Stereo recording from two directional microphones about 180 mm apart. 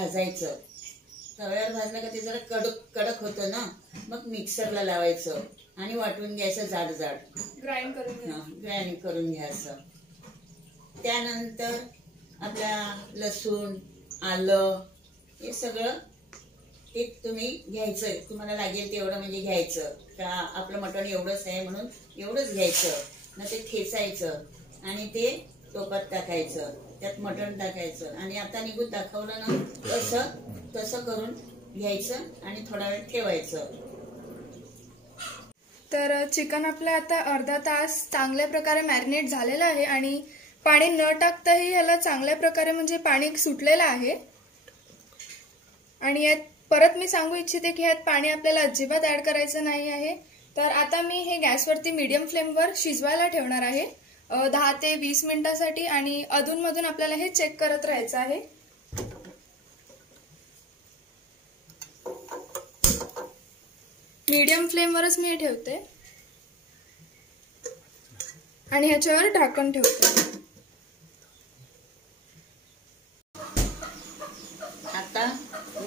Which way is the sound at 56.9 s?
50° left (ahead or behind).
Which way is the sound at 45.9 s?
45° left (ahead or behind).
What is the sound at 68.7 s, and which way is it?
A woman's voice, 55° left (ahead or behind).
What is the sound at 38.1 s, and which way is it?
A woman's voice, 50° left (ahead or behind).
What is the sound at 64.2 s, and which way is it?
A woman's voice, 60° left (ahead or behind).